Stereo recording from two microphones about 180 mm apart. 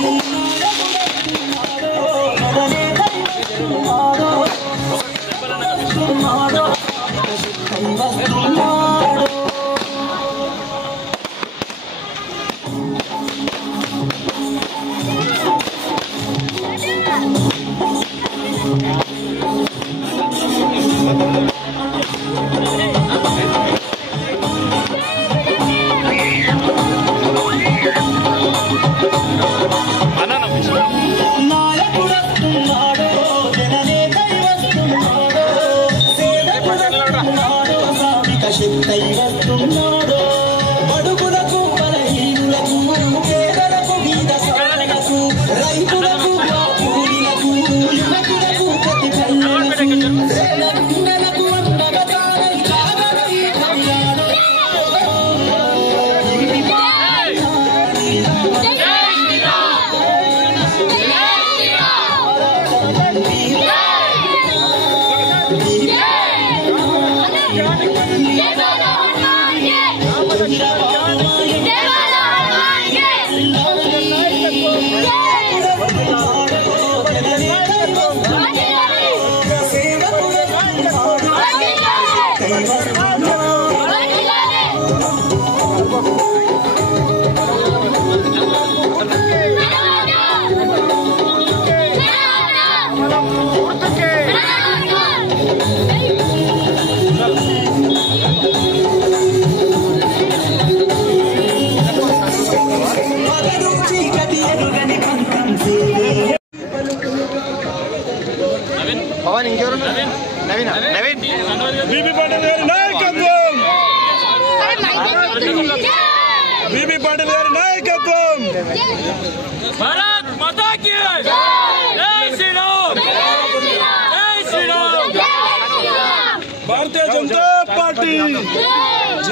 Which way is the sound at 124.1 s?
15° left (ahead or behind).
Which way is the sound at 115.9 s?
35° left (ahead or behind).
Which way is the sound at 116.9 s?
50° right (ahead or behind).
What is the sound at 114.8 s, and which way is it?
Chatter, 20° right (ahead or behind).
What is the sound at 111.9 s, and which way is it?
A man's voice, 45° right (ahead or behind).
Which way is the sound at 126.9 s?
50° right (ahead or behind).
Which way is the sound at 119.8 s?
10° left (ahead or behind).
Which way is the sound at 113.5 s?
35° left (ahead or behind).